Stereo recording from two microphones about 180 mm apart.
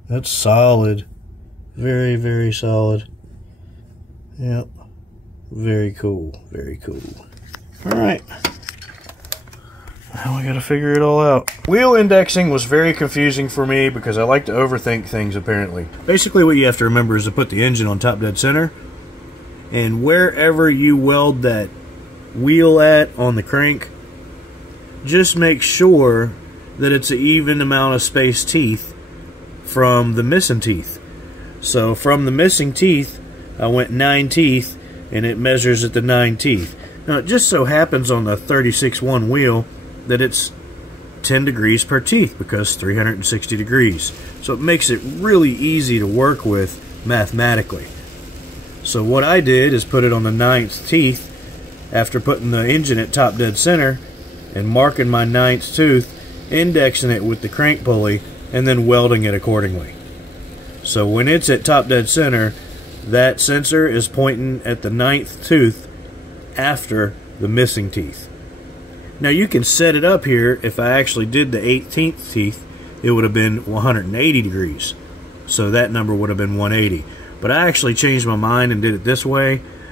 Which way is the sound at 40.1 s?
15° left (ahead or behind).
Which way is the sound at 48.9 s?
15° left (ahead or behind).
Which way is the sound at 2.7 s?
40° left (ahead or behind).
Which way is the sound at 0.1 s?
35° left (ahead or behind).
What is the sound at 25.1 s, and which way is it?
Speech, 20° left (ahead or behind).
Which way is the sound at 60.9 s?
15° left (ahead or behind).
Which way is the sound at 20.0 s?
20° left (ahead or behind).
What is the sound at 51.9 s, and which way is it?
Speech, 15° left (ahead or behind).